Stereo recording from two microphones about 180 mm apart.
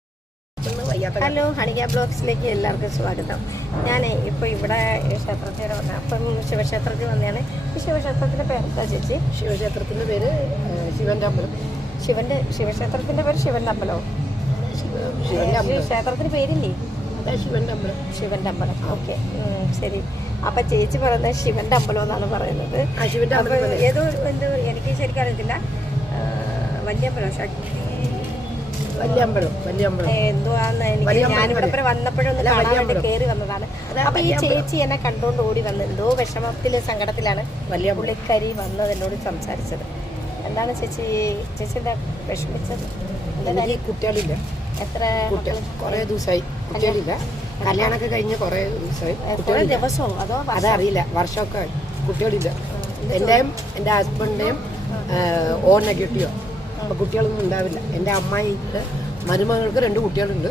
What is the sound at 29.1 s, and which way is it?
Speech, 15° left (ahead or behind).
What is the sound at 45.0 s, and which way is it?
Speech, 20° left (ahead or behind).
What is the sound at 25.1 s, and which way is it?
Speech, 10° left (ahead or behind).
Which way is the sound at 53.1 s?
20° left (ahead or behind).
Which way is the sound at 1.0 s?
15° left (ahead or behind).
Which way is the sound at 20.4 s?
20° left (ahead or behind).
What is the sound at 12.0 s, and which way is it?
Speech, 20° left (ahead or behind).